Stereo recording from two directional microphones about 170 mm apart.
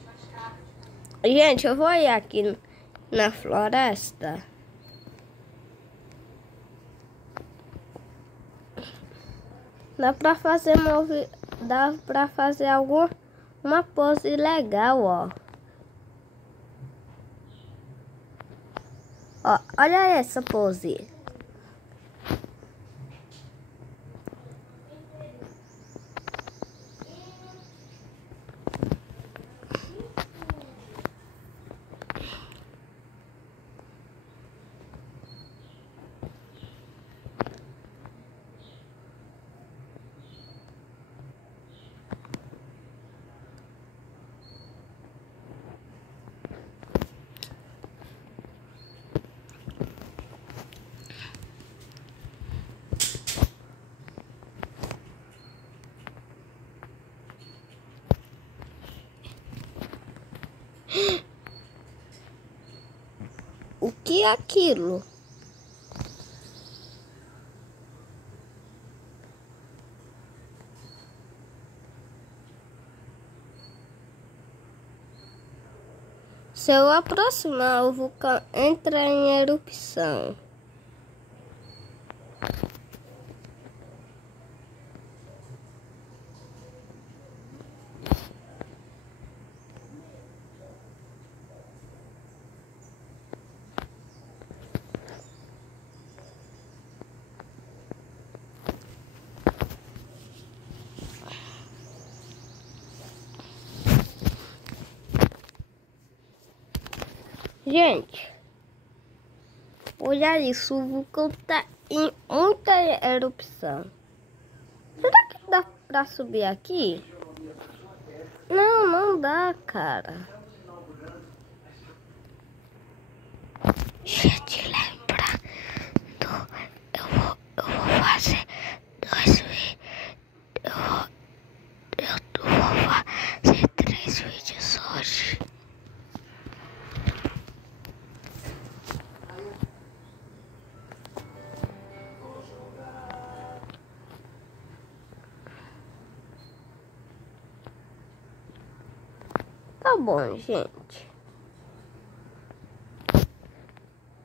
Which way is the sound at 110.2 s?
15° right (ahead or behind).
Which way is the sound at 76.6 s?
25° right (ahead or behind).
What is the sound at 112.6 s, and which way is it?
A child's voice, 20° right (ahead or behind).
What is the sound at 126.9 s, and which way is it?
Whispering, 70° left (ahead or behind).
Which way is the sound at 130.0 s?
65° left (ahead or behind).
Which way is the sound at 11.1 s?
15° right (ahead or behind).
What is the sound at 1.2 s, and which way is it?
A woman's voice, 5° right (ahead or behind).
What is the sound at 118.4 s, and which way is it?
A child's voice, 20° right (ahead or behind).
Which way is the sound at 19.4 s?
15° right (ahead or behind).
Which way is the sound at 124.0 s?
60° left (ahead or behind).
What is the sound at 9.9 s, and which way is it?
A woman's voice, 10° right (ahead or behind).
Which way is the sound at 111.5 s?
5° right (ahead or behind).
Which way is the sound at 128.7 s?
70° left (ahead or behind).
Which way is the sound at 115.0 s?
20° right (ahead or behind).